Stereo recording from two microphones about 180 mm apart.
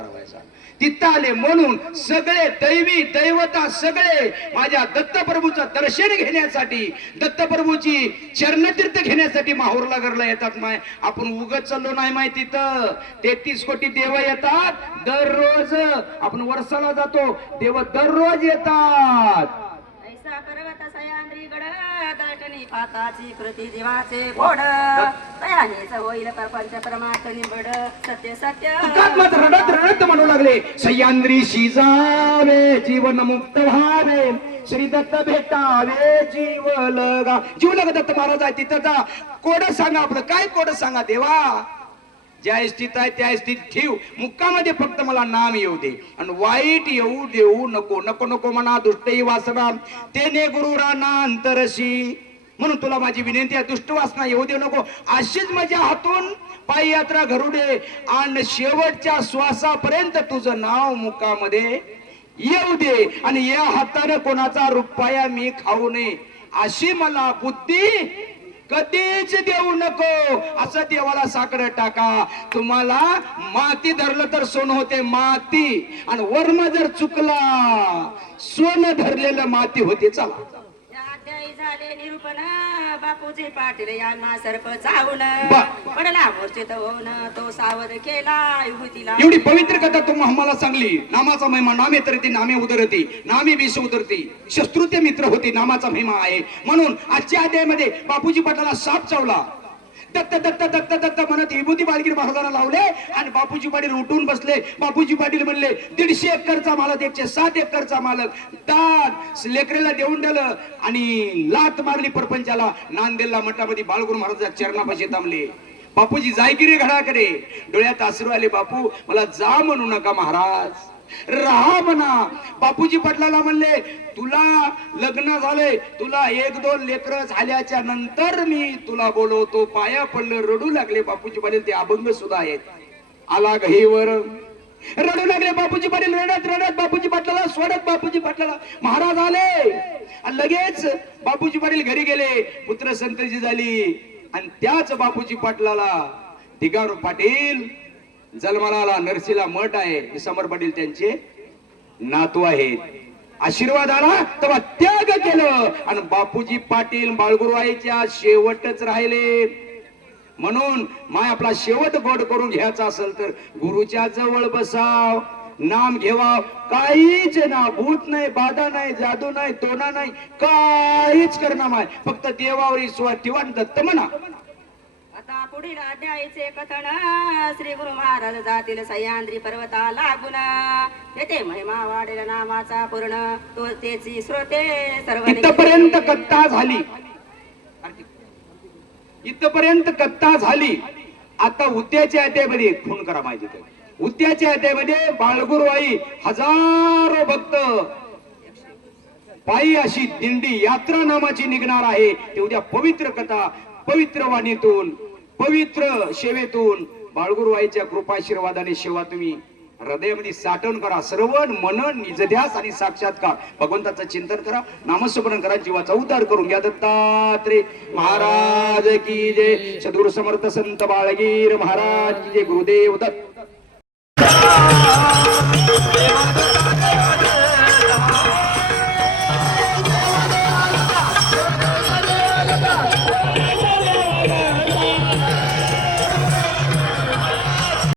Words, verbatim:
तिथं आले म्हणून सगळे दैवी दैवता सगळे माझ्या दत्तप्रभूचं दर्शन घेण्यासाठी दत्तप्रभूची चरणतीर्थ घेण्यासाठी माहूरला घरला येतात. माय आपण उगत चाललो नाही माय, तिथं तेहतीस कोटी देव येतात दररोज. आपण वर्षाला जातो, देव दररोज येतात. पर्वत सह्याद्री गड दर्शनी पाताची कृती जीवाचे पोड तयानेच होईल परपंच परमार्थ निबड सत्य सत्य तुकात्मत रडत रडत म्हणू लागले सह्याद्री शिजावे जीवन मुक्त व्हावे श्री दत्त भेटावे जीव लगा. जीव लगा दत्त महाराज आहे तिथं जा. कोड सांगा आपलं, काय कोड सांगा देवा. ज्या स्थित आहे त्या स्थित ठेव, मुक्कामध्ये फक्त मला नाम येऊ दे आणि वाईट येऊ देऊ नको. नको नको म्हणा दुष्टही वासना तेने गुरुरानांतरशी. म्हणून तुला माझी विनंती आहे, दुष्ट वासना येऊ देऊ नको. अशीच माझ्या हातून पायी यात्रा घडू दे आणि शेवटच्या श्वासापर्यंत तुझं नाव मुक्कामध्ये येऊ दे. आणि या हाताने कोणाचा रुपया मी खाऊ नये अशी मला बुद्धी कधीच देऊ नको. असं देवाला साकडं टाका. तुम्हाला माती धरलं तर सोनं होते माती, आणि वर्म जर चुकला सोनं धरलेलं माती होते. चला झाले निरूपण बापूजी पाटील यांना सर्प चावून पडला मूर्छित होऊन तो सावध केला युवतीला. एवढी पवित्र कथा तुम्ही आम्हाला सांगली. नामाचा महिमा नामे तरती नामे उदरती नामे विष उदरती. शत्रुते मित्र होती नामाचा महिमा आहे. म्हणून आजच्या अध्यायामध्ये बापूजी पाटलाला साप चावला. दत्त दत्त दत्त दत्त म्हणत विभूती बालगीर महाराजांना लावले आणि बापूजी पाटील उठून बसले. बापूजी पाटील म्हणले दीडशे एकरचा मालक एकशे सात एकरचा मालक दात लेकरेला देऊन दिलं आणि लात मारली परपंचाला. नांदेडला मठामध्ये बाळगुरु महाराजांच्या चरणापाशी थांबले. बापूजी जायगिरी घडा करे, डोळ्यात आसरू आले. बापू मला जा म्हणू नका महाराज, राहा म्हणा. बापूजी पाटलाला म्हणले तुला लग्न झाले, तुला एक दोन लेकर झाल्याच्या नंतर मी तुला बोलवतो. पाया पडलं, रडू लागले बापूजी पाटील. ते अभंग सुद्धा आहेत. आला गहीवर रडू लागले बापूजी पाटील. रडत रडत बापूजी पाटलाला सोडत बापूजी पाटलाला महाराज आले. आणि लगेच बापूजी पाटील घरी गेले. पुत्र संतती झाली. आणि त्याच बापूजी पाटलाला दिगारू पाटील जन्माला नरसीला मठ आहे, समर पाटील त्यांचे नातू आहेत. आशीर्वाद आला तेव्हा त्याग केलं आणि बापूजी पाटील बाळगुरुआईच्या शेवटच राहिले. म्हणून माय आपला शेवट गोड करून घ्यायचा असेल तर गुरुच्या जवळ बसाव, नाम घेवा. काहीच ना भूत नाही, बाधा नाही, जादू नाही, तोडा नाही, काहीच करणार नाही. फक्त देवावर विश्वास ठेवा. दत्त म्हणा. आता पुढील अध्यायाचे कथन श्री गुरु महाराज जातील सह्याद्री पर्वता लागून. येथे महिमा वाढेल नामाचा पूर्ण तो त्याची श्रोते सर्व. इथपर्यंत कथा झाली. इथपर्यंत कथा झाली. आता उद्याच्या अध्यायामध्ये खून करा माहिती. उद्याच्या अध्यायामध्ये बाळगुरुआई हजारो भक्त पायी अशी दिंडी यात्रा नामाची निघणार आहे. ते उद्या पवित्र कथा पवित्र वाणीतून पवित्र सेवेतून बाळगुरुआईच्या कृपाशीर्वादाने सेवा तुम्ही हृदयामध्ये साठवण करा. श्रवण मनन निजध्यास आणि साक्षात्कार भगवंताचं चिंतन करा. नामस्मरण करा. जीवाचा उद्धार करून घ्या. दत्तात्रेय महाराज की जय. सद्गुरु समर्थ संत बाळगीर महाराज की जय. गुरुदेव दत्त.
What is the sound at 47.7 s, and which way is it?
A man's voice, 60° left (ahead or behind).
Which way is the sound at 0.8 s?
75° left (ahead or behind).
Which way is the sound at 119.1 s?
60° left (ahead or behind).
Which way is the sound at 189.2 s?
55° left (ahead or behind).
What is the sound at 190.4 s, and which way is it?
A man's voice, 55° left (ahead or behind).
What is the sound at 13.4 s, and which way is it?
A man's voice, 65° left (ahead or behind).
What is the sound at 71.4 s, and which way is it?
Speech, 65° left (ahead or behind).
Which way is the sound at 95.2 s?
60° left (ahead or behind).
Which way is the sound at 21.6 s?
60° left (ahead or behind).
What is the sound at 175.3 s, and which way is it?
A woman's voice, 55° left (ahead or behind).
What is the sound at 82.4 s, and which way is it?
Speech, 60° left (ahead or behind).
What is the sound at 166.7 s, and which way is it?
A woman's voice, 55° left (ahead or behind).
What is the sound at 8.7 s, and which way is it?
A man's voice, 65° left (ahead or behind).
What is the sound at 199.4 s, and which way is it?
A man's voice, 55° left (ahead or behind).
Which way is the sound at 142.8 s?
60° left (ahead or behind).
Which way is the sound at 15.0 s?
70° left (ahead or behind).